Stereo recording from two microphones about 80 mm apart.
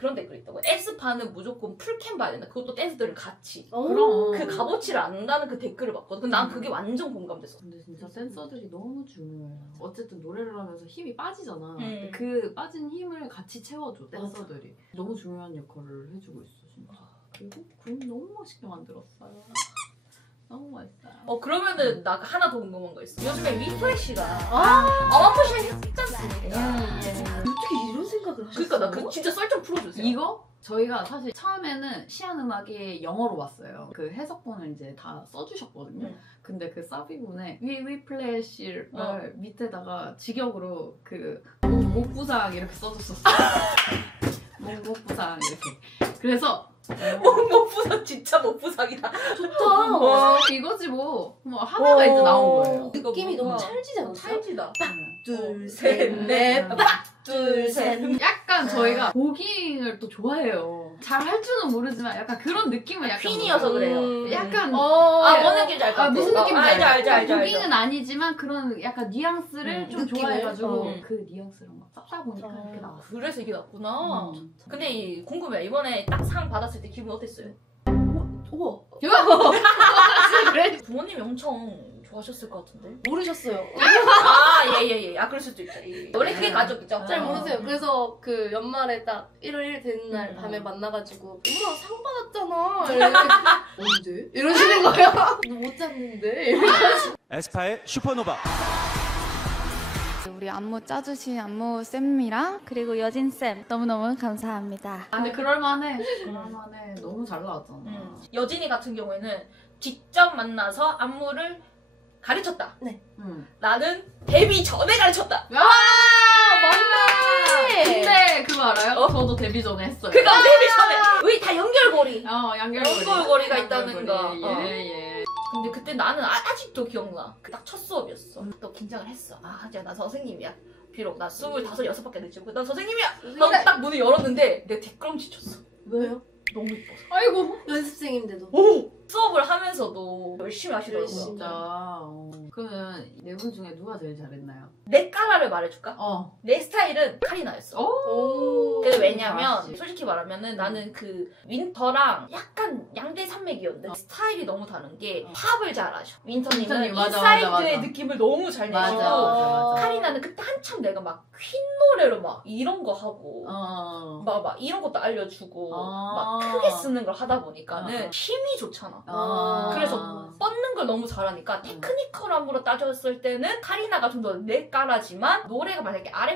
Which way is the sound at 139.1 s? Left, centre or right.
Centre.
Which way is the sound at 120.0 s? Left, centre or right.
Centre.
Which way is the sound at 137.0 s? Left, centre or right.
Centre.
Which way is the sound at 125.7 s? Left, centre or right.
Centre.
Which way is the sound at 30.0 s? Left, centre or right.
Centre.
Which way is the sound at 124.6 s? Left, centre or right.
Centre.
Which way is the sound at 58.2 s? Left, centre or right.
Centre.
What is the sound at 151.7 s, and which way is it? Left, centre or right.
Speech, centre.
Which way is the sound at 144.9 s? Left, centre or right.
Centre.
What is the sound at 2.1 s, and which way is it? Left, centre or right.
Speech, right.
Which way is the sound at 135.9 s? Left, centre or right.
Centre.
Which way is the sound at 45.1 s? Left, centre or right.
Centre.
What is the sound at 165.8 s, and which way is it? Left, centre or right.
Speech, centre.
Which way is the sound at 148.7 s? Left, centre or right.
Centre.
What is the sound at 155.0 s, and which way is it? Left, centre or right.
Speech, centre.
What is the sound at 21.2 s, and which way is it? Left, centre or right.
Speech, right.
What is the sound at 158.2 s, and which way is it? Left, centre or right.
Speech, right.